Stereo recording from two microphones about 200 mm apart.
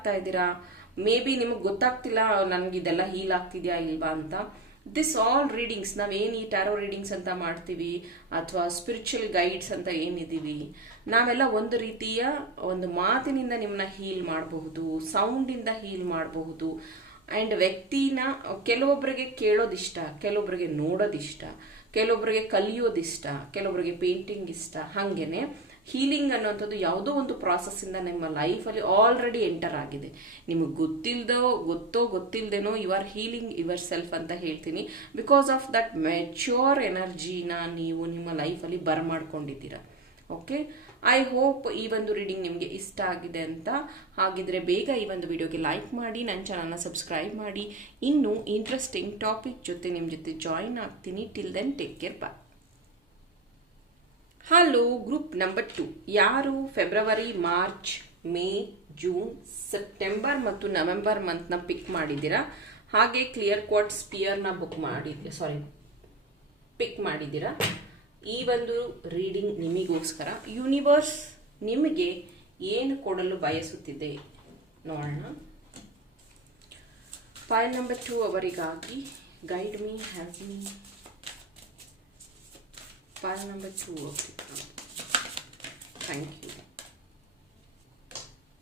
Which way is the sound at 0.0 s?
50° right (ahead or behind).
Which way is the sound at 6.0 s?
50° right (ahead or behind).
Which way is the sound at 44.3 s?
45° right (ahead or behind).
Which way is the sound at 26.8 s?
55° right (ahead or behind).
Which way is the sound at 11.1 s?
45° right (ahead or behind).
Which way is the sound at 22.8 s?
50° right (ahead or behind).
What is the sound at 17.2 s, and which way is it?
Speech, 50° right (ahead or behind).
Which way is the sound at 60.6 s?
50° right (ahead or behind).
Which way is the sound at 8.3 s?
50° right (ahead or behind).